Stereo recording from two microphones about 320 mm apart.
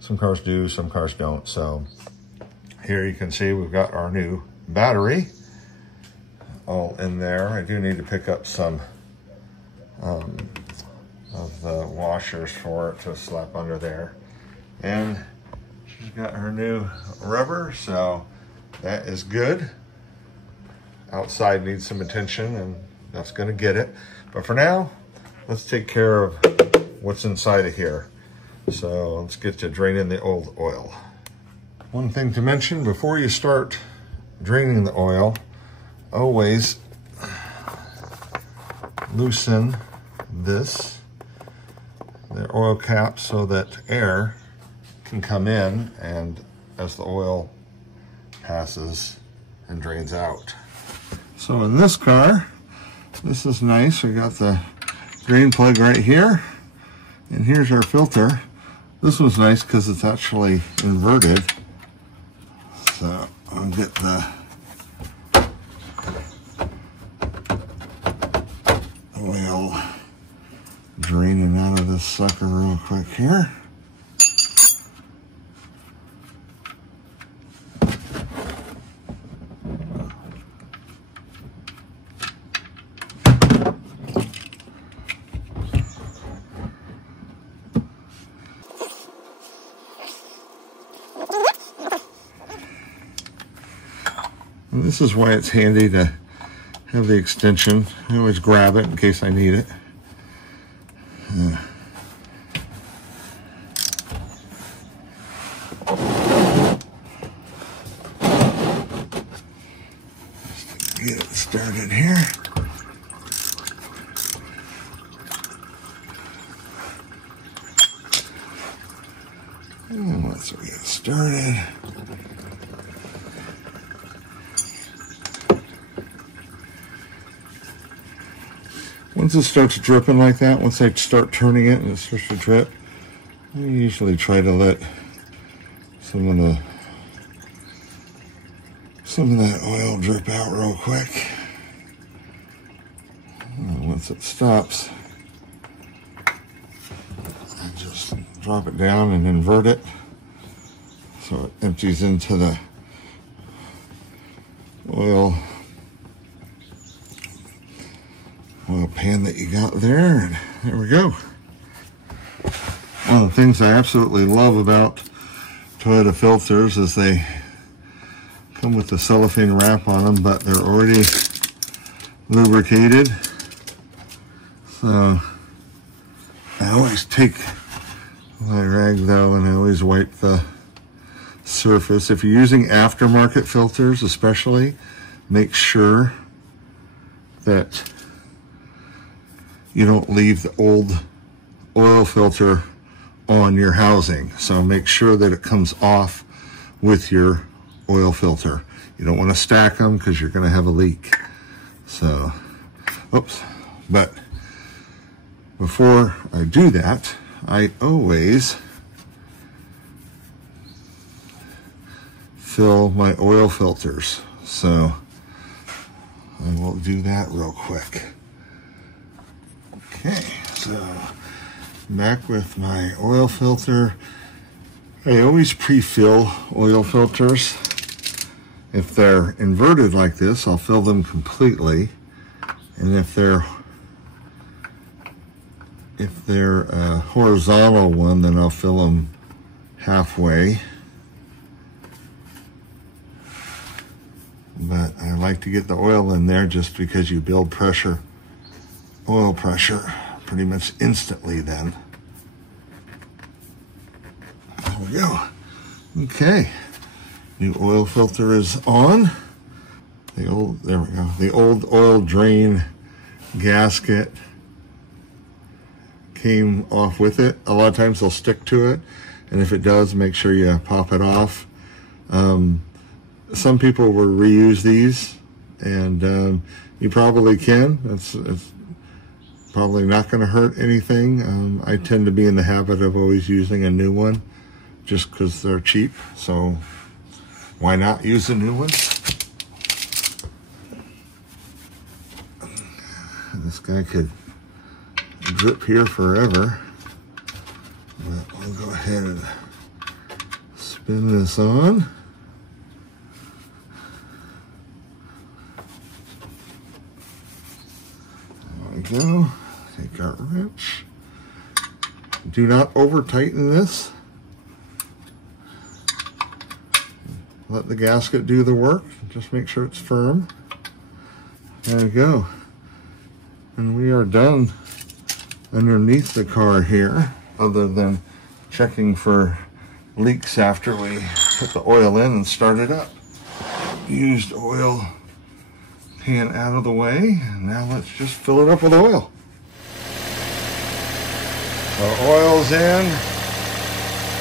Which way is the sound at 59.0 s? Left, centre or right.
Right.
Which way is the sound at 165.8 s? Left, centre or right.
Right.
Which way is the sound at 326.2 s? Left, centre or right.
Right.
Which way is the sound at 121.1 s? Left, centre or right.
Right.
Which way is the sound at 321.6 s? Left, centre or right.
Right.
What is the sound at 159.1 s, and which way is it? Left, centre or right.
Speech, right.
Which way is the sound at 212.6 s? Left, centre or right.
Right.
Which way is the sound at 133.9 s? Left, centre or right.
Right.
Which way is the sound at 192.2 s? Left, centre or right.
Right.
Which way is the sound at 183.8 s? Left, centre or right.
Right.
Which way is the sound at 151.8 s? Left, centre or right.
Right.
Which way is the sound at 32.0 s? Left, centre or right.
Centre.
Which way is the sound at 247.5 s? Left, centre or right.
Right.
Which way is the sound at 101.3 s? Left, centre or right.
Right.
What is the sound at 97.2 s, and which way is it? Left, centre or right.
Speech, right.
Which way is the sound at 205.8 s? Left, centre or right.
Right.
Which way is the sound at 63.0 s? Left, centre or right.
Right.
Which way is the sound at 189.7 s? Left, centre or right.
Right.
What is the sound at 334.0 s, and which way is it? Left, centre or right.
Speech, right.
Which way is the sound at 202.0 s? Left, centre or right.
Right.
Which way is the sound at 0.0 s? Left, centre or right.
Centre.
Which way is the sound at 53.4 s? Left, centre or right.
Right.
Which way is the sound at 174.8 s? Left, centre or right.
Right.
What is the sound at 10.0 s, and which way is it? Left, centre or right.
Speech, centre.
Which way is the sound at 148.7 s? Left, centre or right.
Right.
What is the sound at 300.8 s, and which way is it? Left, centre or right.
Speech, right.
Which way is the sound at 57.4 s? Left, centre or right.
Right.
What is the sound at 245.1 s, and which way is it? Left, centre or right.
Speech, right.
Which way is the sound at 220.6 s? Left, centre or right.
Right.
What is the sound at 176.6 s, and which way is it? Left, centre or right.
Speech, right.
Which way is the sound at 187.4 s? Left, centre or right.
Right.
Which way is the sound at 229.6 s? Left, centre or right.
Right.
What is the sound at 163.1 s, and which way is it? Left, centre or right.
Speech, right.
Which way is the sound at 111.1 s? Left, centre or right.
Right.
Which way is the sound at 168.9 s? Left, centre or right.
Right.